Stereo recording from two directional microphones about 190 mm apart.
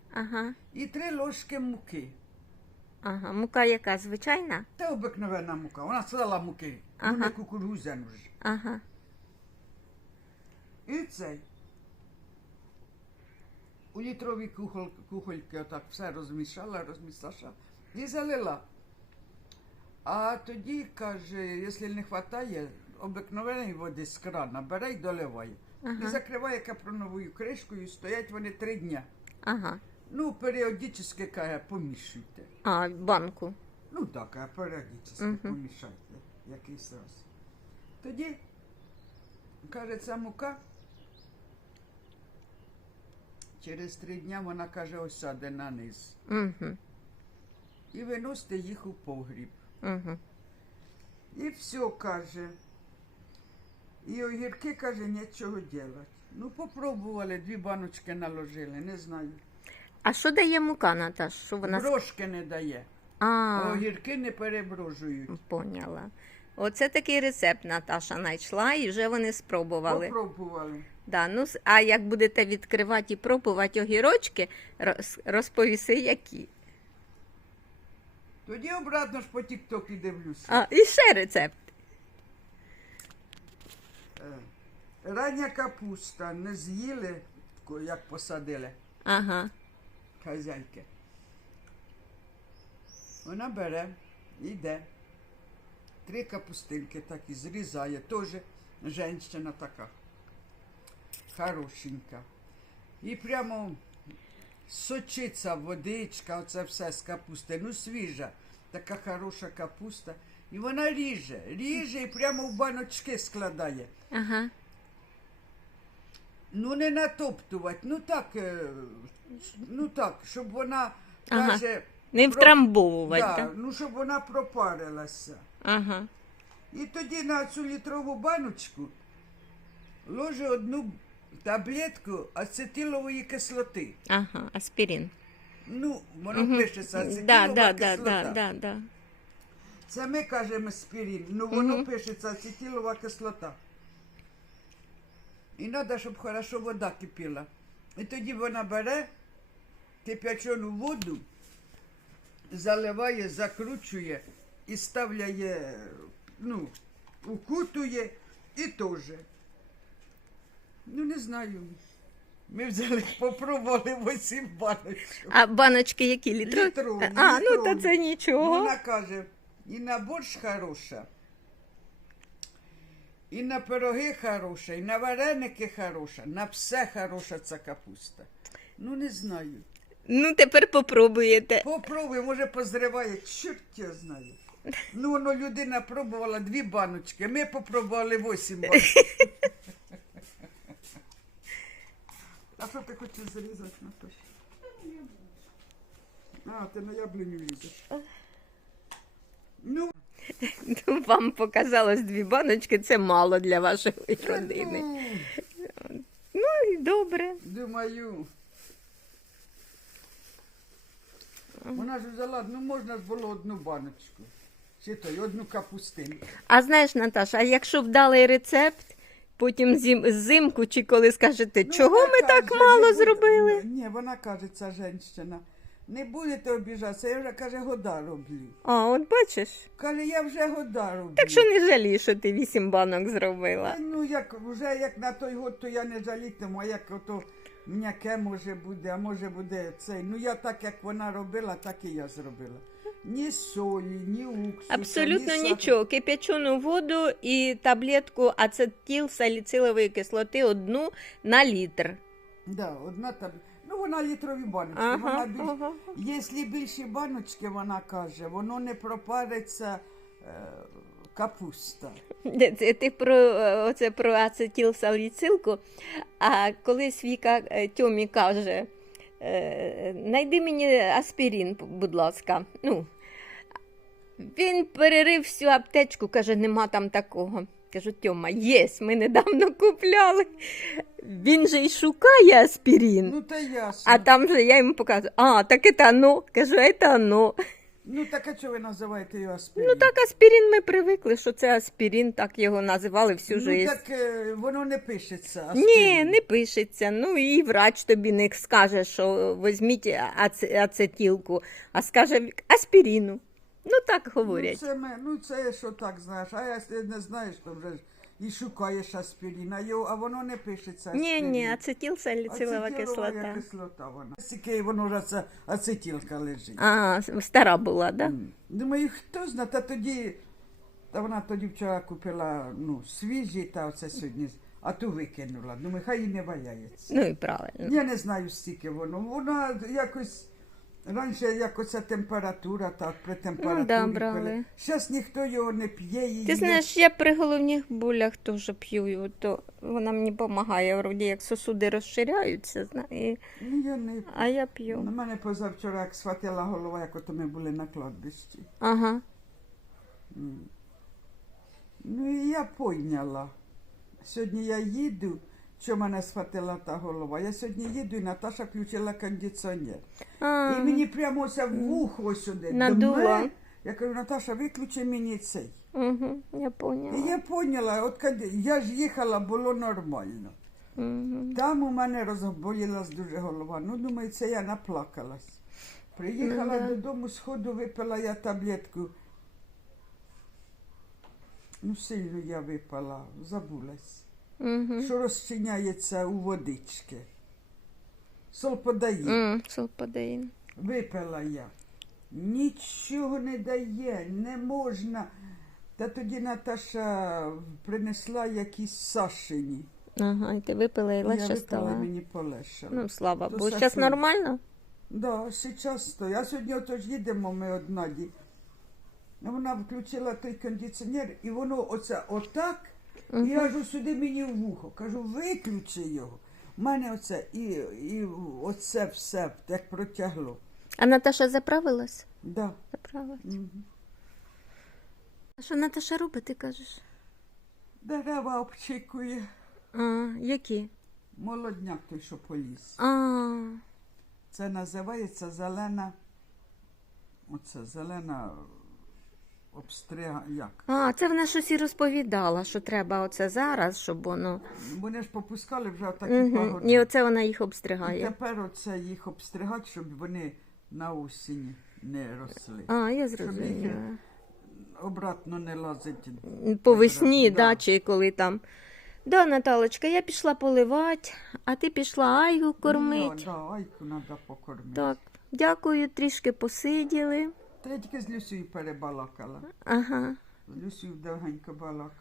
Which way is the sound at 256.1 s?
15° left (ahead or behind).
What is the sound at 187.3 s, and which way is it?
Speech, 25° left (ahead or behind).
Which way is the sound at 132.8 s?
10° left (ahead or behind).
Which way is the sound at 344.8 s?
15° left (ahead or behind).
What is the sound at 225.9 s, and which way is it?
A woman's voice, 10° left (ahead or behind).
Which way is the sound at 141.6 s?
45° left (ahead or behind).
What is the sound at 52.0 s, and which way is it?
Speech, centre (ahead or behind).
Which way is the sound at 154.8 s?
25° left (ahead or behind).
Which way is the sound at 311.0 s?
Centre (ahead or behind).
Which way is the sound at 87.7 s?
5° left (ahead or behind).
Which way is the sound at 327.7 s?
15° left (ahead or behind).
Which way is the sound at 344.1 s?
Centre (ahead or behind).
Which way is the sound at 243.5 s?
10° left (ahead or behind).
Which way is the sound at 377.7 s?
10° left (ahead or behind).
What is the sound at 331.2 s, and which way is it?
Speech, 10° left (ahead or behind).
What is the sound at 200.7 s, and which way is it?
Speech, centre (ahead or behind).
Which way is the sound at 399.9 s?
25° left (ahead or behind).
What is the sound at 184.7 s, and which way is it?
A woman's voice, 15° left (ahead or behind).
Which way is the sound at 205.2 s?
20° left (ahead or behind).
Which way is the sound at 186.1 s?
Centre (ahead or behind).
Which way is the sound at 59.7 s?
15° left (ahead or behind).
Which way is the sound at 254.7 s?
5° right (ahead or behind).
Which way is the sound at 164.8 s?
10° left (ahead or behind).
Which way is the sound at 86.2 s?
Centre (ahead or behind).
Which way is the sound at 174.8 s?
25° left (ahead or behind).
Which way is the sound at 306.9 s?
15° left (ahead or behind).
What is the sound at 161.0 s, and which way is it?
Speech, 25° left (ahead or behind).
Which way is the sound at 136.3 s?
45° left (ahead or behind).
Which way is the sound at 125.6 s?
40° left (ahead or behind).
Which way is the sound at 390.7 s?
10° left (ahead or behind).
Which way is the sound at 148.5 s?
10° left (ahead or behind).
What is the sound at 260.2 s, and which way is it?
Speech, 15° left (ahead or behind).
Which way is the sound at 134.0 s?
35° left (ahead or behind).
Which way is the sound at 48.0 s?
5° left (ahead or behind).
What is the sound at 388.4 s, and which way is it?
Speech, 10° left (ahead or behind).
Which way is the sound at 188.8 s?
15° left (ahead or behind).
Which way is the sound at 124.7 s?
5° left (ahead or behind).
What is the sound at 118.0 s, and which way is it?
Speech, 25° left (ahead or behind).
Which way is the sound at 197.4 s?
20° right (ahead or behind).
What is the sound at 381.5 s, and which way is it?
Speech, 10° left (ahead or behind).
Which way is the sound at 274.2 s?
5° right (ahead or behind).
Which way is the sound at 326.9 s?
Centre (ahead or behind).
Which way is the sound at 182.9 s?
Centre (ahead or behind).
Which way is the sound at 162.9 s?
25° left (ahead or behind).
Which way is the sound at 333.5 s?
5° left (ahead or behind).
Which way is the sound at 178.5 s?
20° left (ahead or behind).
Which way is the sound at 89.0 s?
35° left (ahead or behind).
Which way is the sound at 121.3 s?
35° left (ahead or behind).